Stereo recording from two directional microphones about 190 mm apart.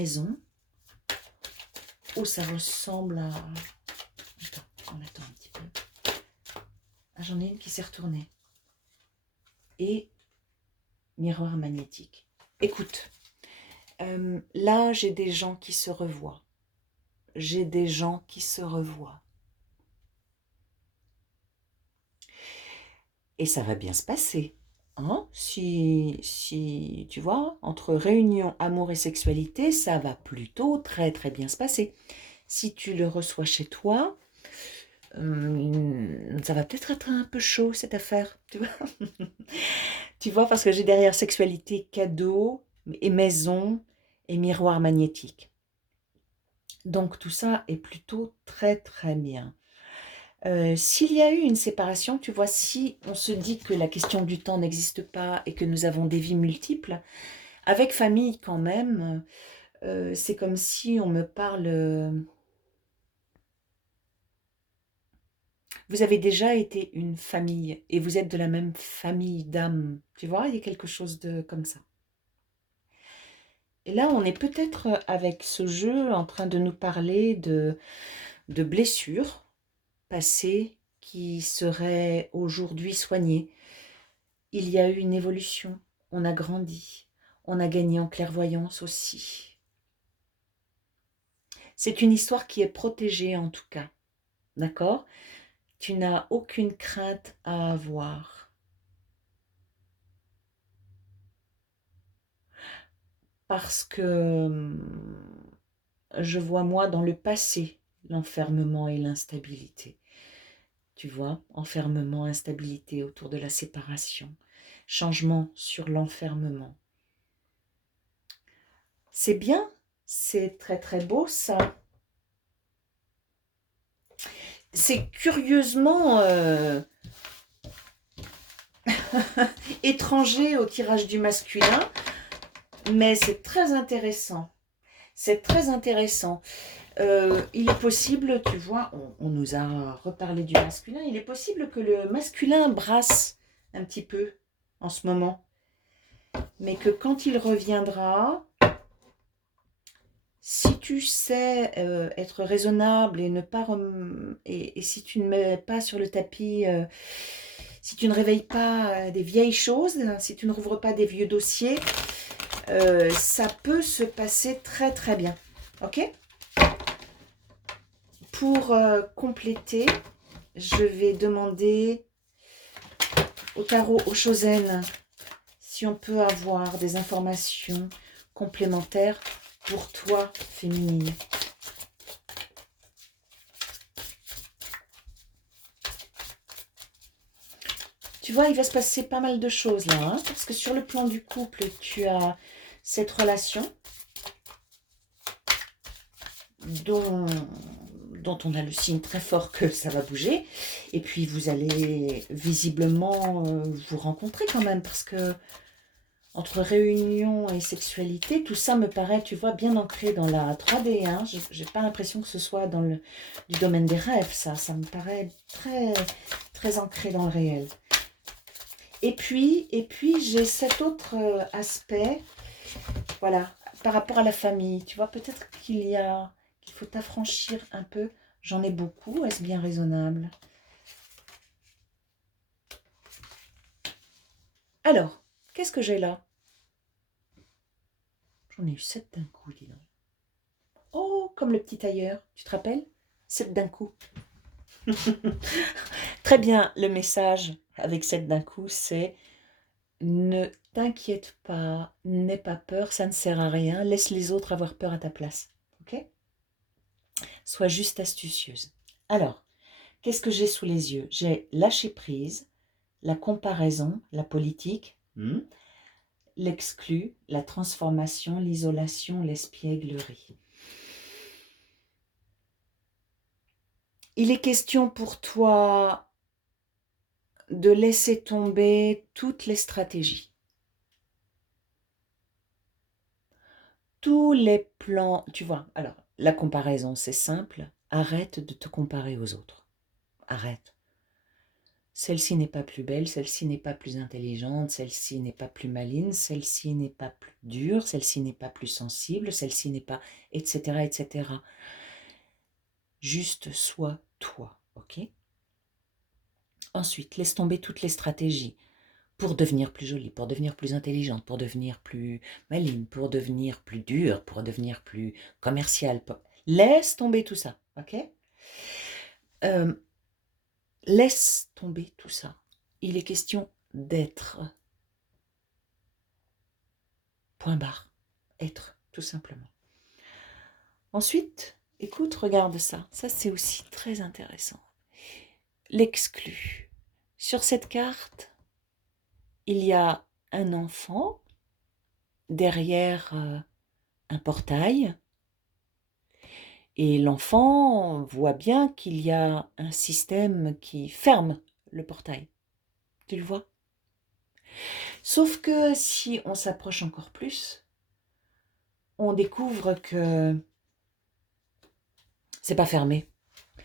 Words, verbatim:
maison. Oh, ça ressemble à... Attends, on attend un petit peu. Ah, j'en ai une qui s'est retournée. Et miroir magnétique. Écoute, euh, là, j'ai des gens qui se revoient. J'ai des gens qui se revoient. Et ça va bien se passer. Hein? Si, si, tu vois, entre réunion, amour et sexualité, ça va plutôt très très bien se passer. Si tu le reçois chez toi, euh, ça va peut-être être un peu chaud cette affaire, tu vois. Tu vois, parce que j'ai derrière sexualité, cadeau, et maison, et miroir magnétique. Donc tout ça est plutôt très très bien. Euh, s'il y a eu une séparation, tu vois, si on se dit que la question du temps n'existe pas et que nous avons des vies multiples, avec famille quand même, euh, c'est comme si on me parle... Euh, vous avez déjà été une famille et vous êtes de la même famille d'âme, tu vois, il y a quelque chose de comme ça. Et là, on est peut-être avec ce jeu en train de nous parler de, de blessures passées qui seraient aujourd'hui soignées. Il y a eu une évolution, on a grandi, on a gagné en clairvoyance aussi. C'est une histoire qui est protégée en tout cas, d'accord? Tu n'as aucune crainte à avoir. Parce que je vois moi dans le passé l'enfermement et l'instabilité. Tu vois, enfermement, instabilité autour de la séparation, changement sur l'enfermement. C'est bien, c'est très très beau ça. C'est curieusement euh, étranger au tirage du masculin, mais c'est très intéressant. C'est très intéressant. Euh, il est possible, tu vois, on, on nous a reparlé du masculin, il est possible que le masculin brasse un petit peu en ce moment, mais que quand il reviendra, si tu sais euh, être raisonnable et ne pas rem... et, et si tu ne mets pas sur le tapis, euh, si tu ne réveilles pas euh, des vieilles choses, si tu ne rouvres pas des vieux dossiers, euh, ça peut se passer très très bien. Ok? Pour euh, compléter, je vais demander au tarot, au Chosen, si on peut avoir des informations complémentaires pour toi, féminine. Tu vois, il va se passer pas mal de choses là, hein, parce que sur le plan du couple, tu as cette relation dont, dont on a le signe très fort que ça va bouger. Et puis, vous allez visiblement euh, vous rencontrer quand même, parce que entre réunion et sexualité, tout ça me paraît, tu vois, bien ancré dans la trois D. Hein. Je n'ai pas l'impression que ce soit dans le du domaine des rêves, ça. Ça me paraît très, très ancré dans le réel. Et puis, et puis j'ai cet autre euh, aspect, voilà, par rapport à la famille. Tu vois, peut-être qu'il y a, qu'il faut t'affranchir un peu. J'en ai beaucoup, est-ce bien raisonnable? Alors, qu'est-ce que j'ai là? J'en ai eu sept d'un coup, dis donc. Oh, comme le petit tailleur, tu te rappelles? Sept d'un coup. Très bien, le message avec sept d'un coup, c'est ne t'inquiète pas, n'aie pas peur, ça ne sert à rien, laisse les autres avoir peur à ta place. Ok? Sois juste astucieuse. Alors, qu'est-ce que j'ai sous les yeux? J'ai lâché prise, la comparaison, la politique, hmm, l'exclu, la transformation, l'isolation, l'espièglerie. Il est question pour toi de laisser tomber toutes les stratégies. Tous les plans, tu vois, alors la comparaison c'est simple, arrête de te comparer aux autres. Arrête. Celle-ci n'est pas plus belle, celle-ci n'est pas plus intelligente, celle-ci n'est pas plus maligne, celle-ci n'est pas plus dure, celle-ci n'est pas plus sensible, celle-ci n'est pas, et cetera, et cetera. Juste sois toi, ok? Ensuite, laisse tomber toutes les stratégies pour devenir plus jolie, pour devenir plus intelligente, pour devenir plus maligne, pour devenir plus dure, pour devenir plus commerciale. Laisse tomber tout ça, ok? euh, Laisse tomber tout ça. Il est question d'être. Point barre. Être, tout simplement. Ensuite, écoute, regarde ça. Ça, c'est aussi très intéressant. L'exclu. Sur cette carte, il y a un enfant derrière euh, un portail. Et l'enfant voit bien qu'il y a un système qui ferme le portail. Tu le vois? Sauf que si on s'approche encore plus, on découvre que c'est pas fermé.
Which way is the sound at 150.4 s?
45° right (ahead or behind).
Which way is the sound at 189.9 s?
25° right (ahead or behind).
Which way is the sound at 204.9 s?
40° right (ahead or behind).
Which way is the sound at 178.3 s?
45° right (ahead or behind).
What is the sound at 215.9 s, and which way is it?
Speech, 25° right (ahead or behind).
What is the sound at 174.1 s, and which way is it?
Speech, 45° right (ahead or behind).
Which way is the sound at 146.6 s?
45° right (ahead or behind).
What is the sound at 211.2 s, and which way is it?
Speech, 40° right (ahead or behind).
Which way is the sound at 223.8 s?
45° right (ahead or behind).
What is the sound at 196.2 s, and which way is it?
Shuffling cards, 25° right (ahead or behind).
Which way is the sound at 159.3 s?
50° right (ahead or behind).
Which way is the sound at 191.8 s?
40° right (ahead or behind).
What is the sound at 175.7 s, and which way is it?
Speech, 45° right (ahead or behind).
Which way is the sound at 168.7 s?
45° right (ahead or behind).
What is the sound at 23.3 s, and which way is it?
Speech, 40° right (ahead or behind).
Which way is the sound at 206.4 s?
40° right (ahead or behind).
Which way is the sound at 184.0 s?
25° right (ahead or behind).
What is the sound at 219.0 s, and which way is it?
Speech, 40° right (ahead or behind).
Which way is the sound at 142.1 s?
45° right (ahead or behind).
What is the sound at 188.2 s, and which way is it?
Speech, 45° right (ahead or behind).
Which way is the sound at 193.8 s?
25° right (ahead or behind).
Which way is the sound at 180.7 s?
25° right (ahead or behind).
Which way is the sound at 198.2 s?
40° right (ahead or behind).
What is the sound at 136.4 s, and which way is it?
Speech, 50° right (ahead or behind).